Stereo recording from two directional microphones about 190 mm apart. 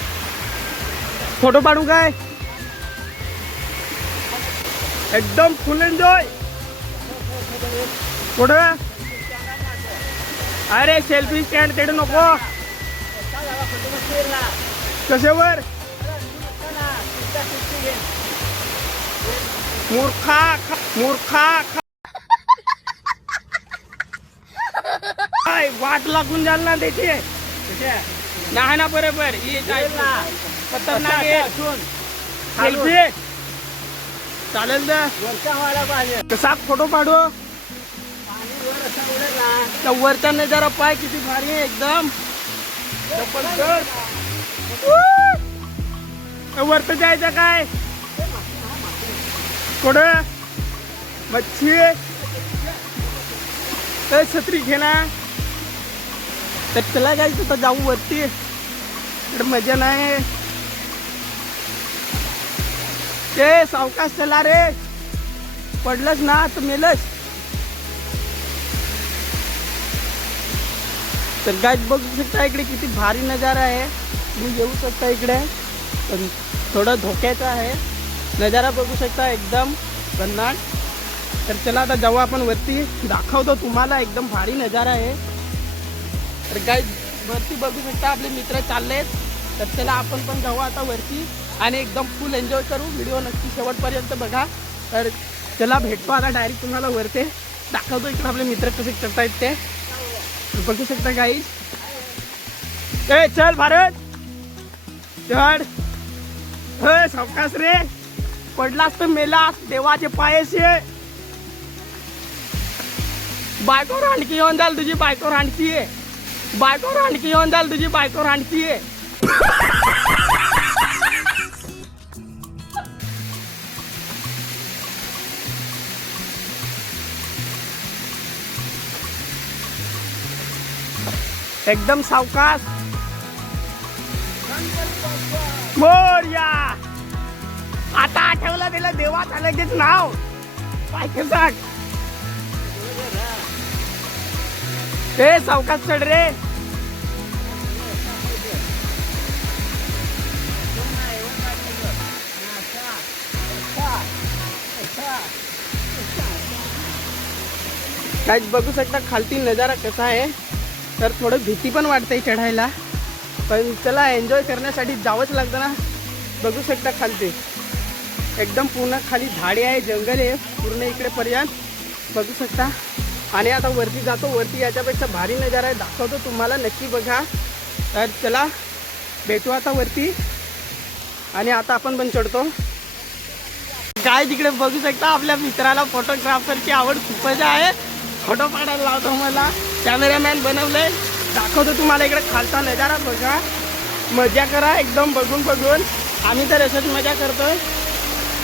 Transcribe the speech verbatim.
photo पाडू काय एकदम फुल एन्जॉय फोटो अरे सेल्फी स्टँड तेडू नको कशावर मूर्खा मूर्खा काय वाट लागून जाल ना त्याची नाही ना बरोबर खतरनाक आहे सेल्फी चालेल ना कसा फोटो काढू त्या वरचा नजारा पाय किती भारी आहे एकदम वरत जायचं काय कुठं मच्छी छत्री घे ना तर चला जायचं तर जाऊ वरती तर मजा नाही ते सावकाश चला रे पडलंच ना तर मेलच तर गाइस बघू शकता इकडे किती भारी नजारा आहे तुम्ही येऊ शकता इकडे पण थोडं धोक्याचा आहे नजारा बघू शकता एकदम भन्नाट तर चला आता जाऊ आपण वरती दाखवतो तुम्हाला एकदम भारी नजारा आहे तर गाइस वरती बघू शकता आपले मित्र चाललेत तर चला आपण पण जाऊ आता वरती आणि एकदम फुल एन्जॉय करू व्हिडिओ नक्की शेवटपर्यंत बघा तर चला भेटतो आता डायरेक्ट तुम्हाला वरती दाखवतो इकडे आपले मित्र कसे करतायत ते बघू शकता गाइस ए चल भारत चढ ए सावकाश रे पडलास तर मेलास देवाचे पायसे बायको रांडकी येऊन जाल तुझी बायको रांडकी आहे बायको रांडकी येऊन जाल तुझी बायको रांडकी आहे एकदम सावकाश मोरया आता आठवलं त्याला देवात लगेच नाव पायके साठ ए सावकाश चढ रे काय बघू शकता खालती नजारा कसा आहे तर थोडं भीती पण वाटते चढायला पण चला एन्जॉय करण्यासाठी जावंच लागतं ना बघू शकता खालती एकदम पूर्ण खाली झाडे आहे जंगल आहे पूर्ण इकडे पर्यंत बघू शकता आणि आता वरती जातो वरती याच्यापेक्षा भारी नजारा आहे दाखवतो तुम्हाला नक्की बघा तर चला भेटू आता वरती आणि आता आपण पण चढतो काय तिकडे बघू शकता आपल्या मित्राला फोटोग्राफरची आवड खूपच आहे फोटो काढायला लावतो मला कॅमेरामॅन बनवलंय दाखवतो तुम्हाला इकडे खालचा नजारा बघा मजा करा एकदम बघून बघून आम्ही तर अशाच मजा करतोय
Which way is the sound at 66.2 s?
15° left (ahead or behind).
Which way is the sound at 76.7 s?
5° left (ahead or behind).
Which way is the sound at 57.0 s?
20° left (ahead or behind).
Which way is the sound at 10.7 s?
10° left (ahead or behind).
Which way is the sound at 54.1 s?
10° left (ahead or behind).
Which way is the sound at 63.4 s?
5° left (ahead or behind).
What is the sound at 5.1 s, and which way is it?
Speech, 15° left (ahead or behind).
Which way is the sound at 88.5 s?
Centre (ahead or behind).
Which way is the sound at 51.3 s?
15° left (ahead or behind).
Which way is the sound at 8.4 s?
15° left (ahead or behind).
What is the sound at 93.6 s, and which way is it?
Speech, 5° left (ahead or behind).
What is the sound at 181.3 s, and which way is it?
Speech, 10° left (ahead or behind).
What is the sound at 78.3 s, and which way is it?
Speech, 5° left (ahead or behind).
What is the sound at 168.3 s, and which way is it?
Speech, 10° left (ahead or behind).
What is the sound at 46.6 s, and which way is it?
Speech, 15° left (ahead or behind).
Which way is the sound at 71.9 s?
15° left (ahead or behind).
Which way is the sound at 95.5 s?
5° left (ahead or behind).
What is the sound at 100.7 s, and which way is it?
Speech, 10° left (ahead or behind).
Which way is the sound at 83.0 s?
25° left (ahead or behind).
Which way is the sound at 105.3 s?
10° left (ahead or behind).